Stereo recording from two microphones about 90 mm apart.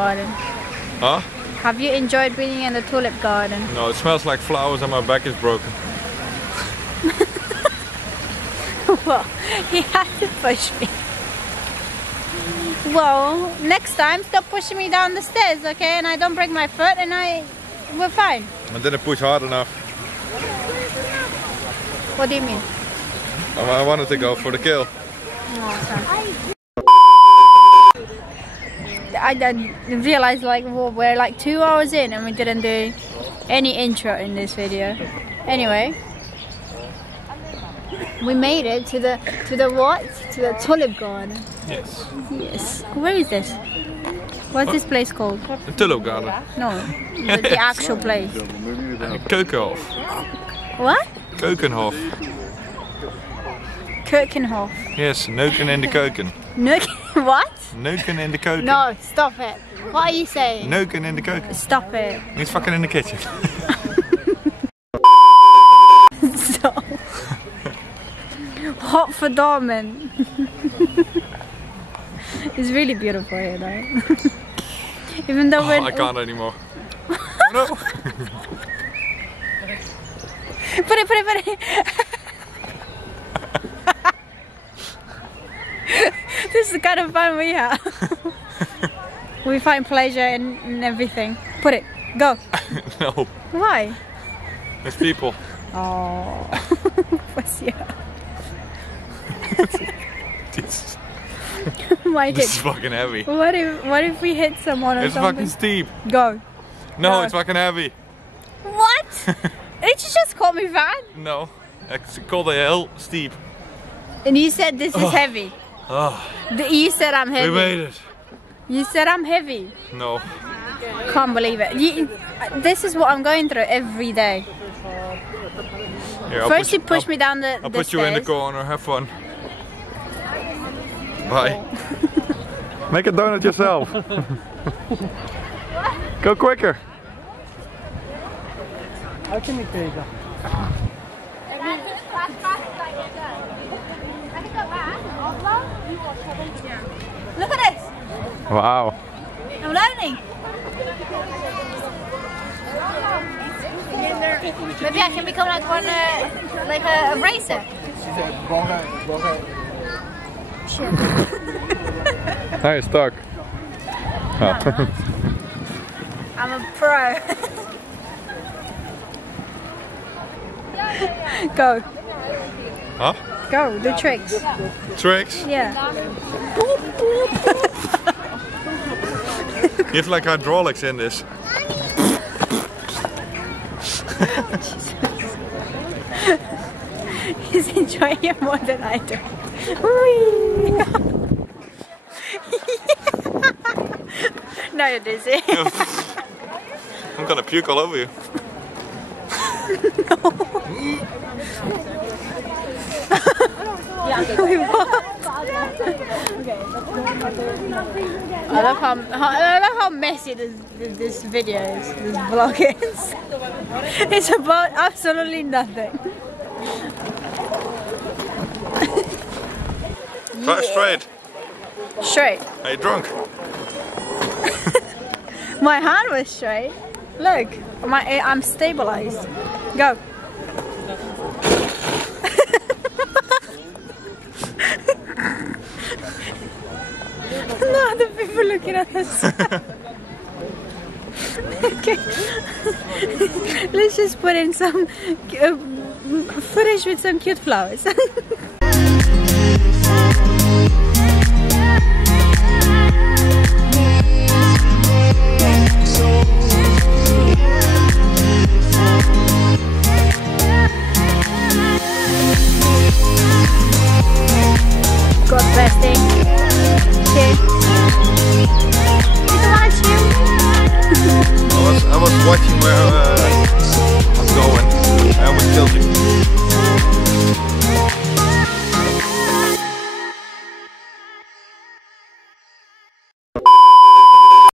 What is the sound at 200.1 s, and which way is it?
A woman's voice, centre (ahead or behind).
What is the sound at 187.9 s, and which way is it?
A woman's voice, 10° left (ahead or behind).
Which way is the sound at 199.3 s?
15° right (ahead or behind).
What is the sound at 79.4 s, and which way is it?
Cricket, 20° right (ahead or behind).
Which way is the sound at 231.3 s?
20° right (ahead or behind).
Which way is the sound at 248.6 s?
Centre (ahead or behind).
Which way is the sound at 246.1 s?
15° left (ahead or behind).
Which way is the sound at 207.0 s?
20° left (ahead or behind).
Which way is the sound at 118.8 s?
5° right (ahead or behind).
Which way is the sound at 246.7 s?
Centre (ahead or behind).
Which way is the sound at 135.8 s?
15° right (ahead or behind).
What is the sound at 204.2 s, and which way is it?
Speech, 5° left (ahead or behind).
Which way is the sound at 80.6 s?
Centre (ahead or behind).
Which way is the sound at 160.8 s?
20° right (ahead or behind).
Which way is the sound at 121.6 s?
15° right (ahead or behind).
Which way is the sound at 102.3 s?
Centre (ahead or behind).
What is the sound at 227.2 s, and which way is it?
A woman's voice, 5° right (ahead or behind).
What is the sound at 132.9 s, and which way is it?
A man's voice, 20° right (ahead or behind).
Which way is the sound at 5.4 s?
20° right (ahead or behind).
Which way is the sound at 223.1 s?
20° left (ahead or behind).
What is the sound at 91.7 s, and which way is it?
Speech, centre (ahead or behind).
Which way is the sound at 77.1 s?
5° right (ahead or behind).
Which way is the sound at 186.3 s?
10° left (ahead or behind).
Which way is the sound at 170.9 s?
Centre (ahead or behind).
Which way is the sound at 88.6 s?
Centre (ahead or behind).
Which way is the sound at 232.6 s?
15° left (ahead or behind).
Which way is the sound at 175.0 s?
10° right (ahead or behind).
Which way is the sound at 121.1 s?
20° right (ahead or behind).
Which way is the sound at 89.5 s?
Centre (ahead or behind).